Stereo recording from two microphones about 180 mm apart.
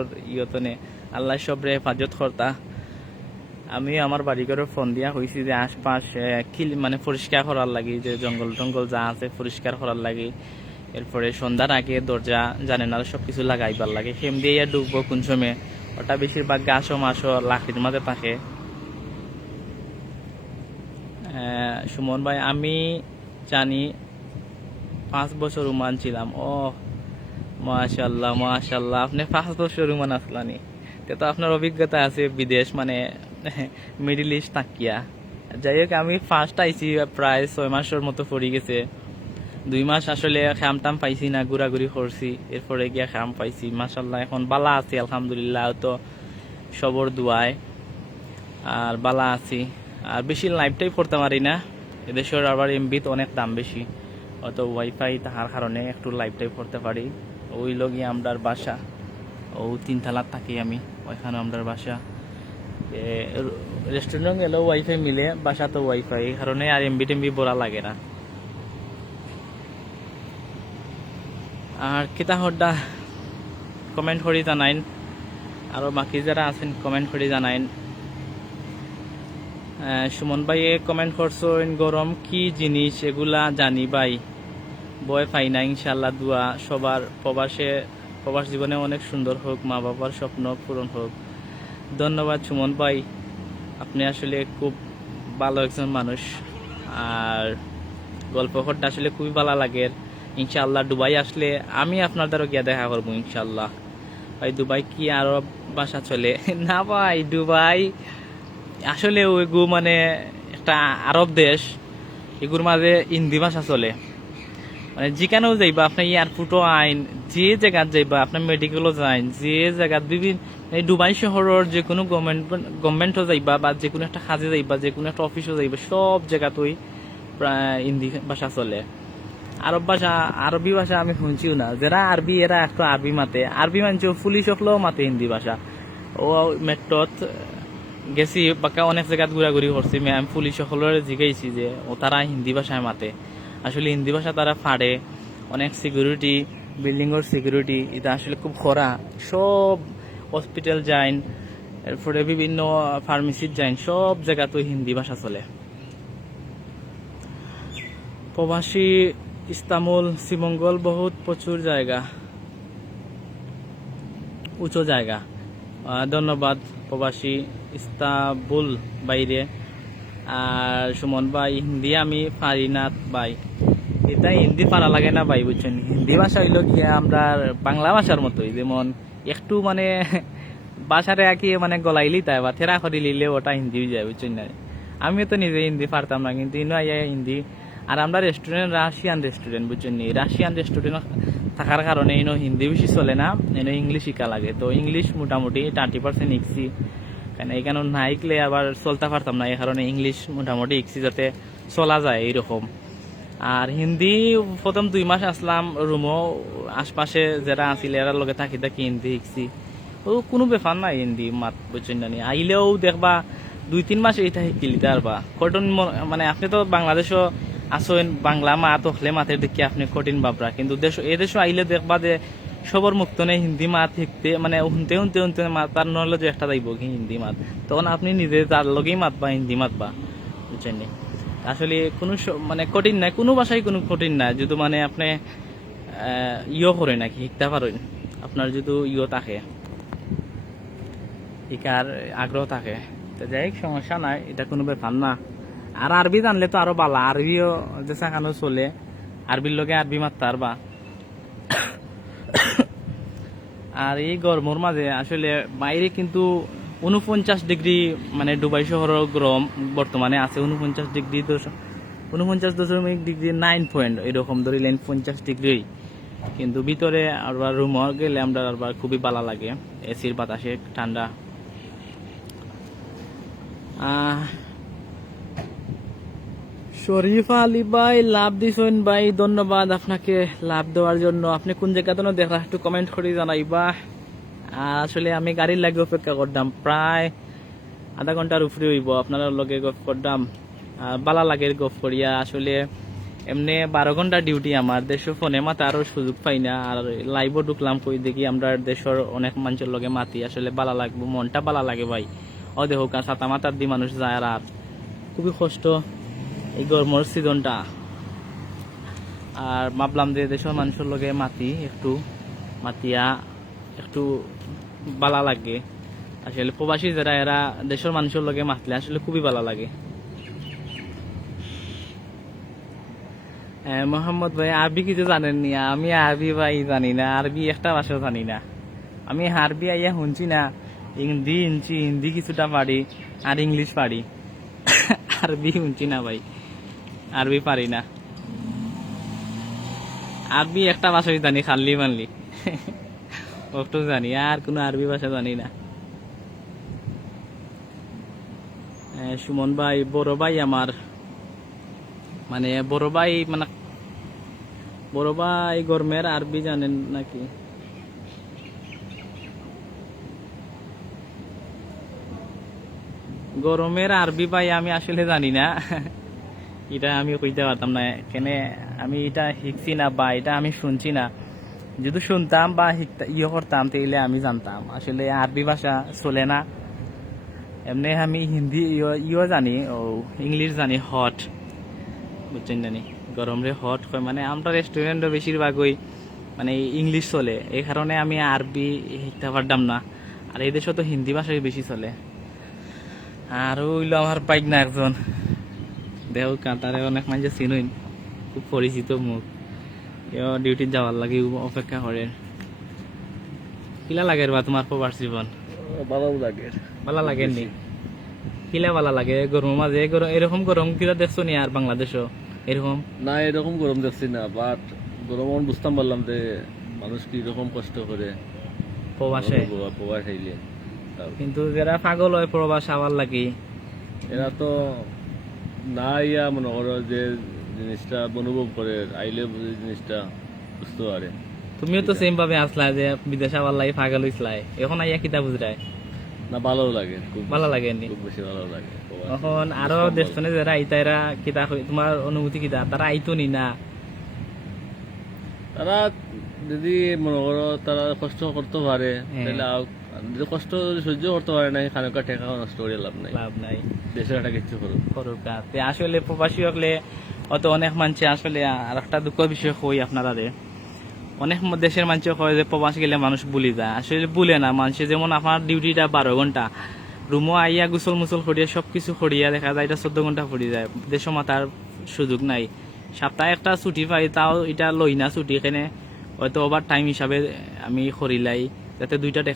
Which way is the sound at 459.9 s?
15° left (ahead or behind).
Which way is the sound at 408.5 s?
Centre (ahead or behind).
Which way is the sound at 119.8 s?
5° left (ahead or behind).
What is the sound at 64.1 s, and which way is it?
Speech, 25° left (ahead or behind).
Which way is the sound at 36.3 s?
5° right (ahead or behind).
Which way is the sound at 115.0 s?
Centre (ahead or behind).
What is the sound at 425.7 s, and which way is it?
Speech, 10° left (ahead or behind).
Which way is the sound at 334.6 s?
10° left (ahead or behind).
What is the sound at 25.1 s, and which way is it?
Speech, 5° left (ahead or behind).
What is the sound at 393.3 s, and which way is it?
Speech, 5° left (ahead or behind).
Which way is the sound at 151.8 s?
15° left (ahead or behind).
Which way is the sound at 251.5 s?
10° left (ahead or behind).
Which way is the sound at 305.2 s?
20° left (ahead or behind).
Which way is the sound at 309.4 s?
Centre (ahead or behind).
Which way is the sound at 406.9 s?
Centre (ahead or behind).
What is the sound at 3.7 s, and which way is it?
Speech, 5° right (ahead or behind).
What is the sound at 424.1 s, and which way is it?
Speech, 15° left (ahead or behind).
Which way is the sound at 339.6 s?
30° right (ahead or behind).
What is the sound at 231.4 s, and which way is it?
Speech, 10° left (ahead or behind).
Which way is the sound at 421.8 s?
Centre (ahead or behind).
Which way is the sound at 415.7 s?
10° left (ahead or behind).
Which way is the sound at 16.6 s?
Centre (ahead or behind).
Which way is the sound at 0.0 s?
5° right (ahead or behind).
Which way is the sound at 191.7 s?
Centre (ahead or behind).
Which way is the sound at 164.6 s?
10° left (ahead or behind).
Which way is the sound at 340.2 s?
10° left (ahead or behind).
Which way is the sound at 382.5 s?
Centre (ahead or behind).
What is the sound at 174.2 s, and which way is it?
Speech, 10° left (ahead or behind).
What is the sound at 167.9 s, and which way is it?
Speech, 10° left (ahead or behind).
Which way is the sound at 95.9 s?
Centre (ahead or behind).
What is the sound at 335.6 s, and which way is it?
Speech, 10° left (ahead or behind).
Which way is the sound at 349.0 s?
10° left (ahead or behind).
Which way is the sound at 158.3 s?
10° left (ahead or behind).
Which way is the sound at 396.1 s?
Centre (ahead or behind).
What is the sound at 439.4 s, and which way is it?
Speech, centre (ahead or behind).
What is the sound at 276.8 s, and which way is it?
Speech, 15° left (ahead or behind).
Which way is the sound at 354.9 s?
10° left (ahead or behind).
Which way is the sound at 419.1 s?
Centre (ahead or behind).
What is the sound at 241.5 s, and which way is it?
A man's voice, 10° left (ahead or behind).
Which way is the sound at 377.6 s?
10° left (ahead or behind).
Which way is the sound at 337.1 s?
Centre (ahead or behind).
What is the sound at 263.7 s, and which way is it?
Speech, 10° left (ahead or behind).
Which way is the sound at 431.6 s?
Centre (ahead or behind).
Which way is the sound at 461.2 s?
Centre (ahead or behind).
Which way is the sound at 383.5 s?
5° left (ahead or behind).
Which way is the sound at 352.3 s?
Centre (ahead or behind).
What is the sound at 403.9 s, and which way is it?
Speech, centre (ahead or behind).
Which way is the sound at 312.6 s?
10° left (ahead or behind).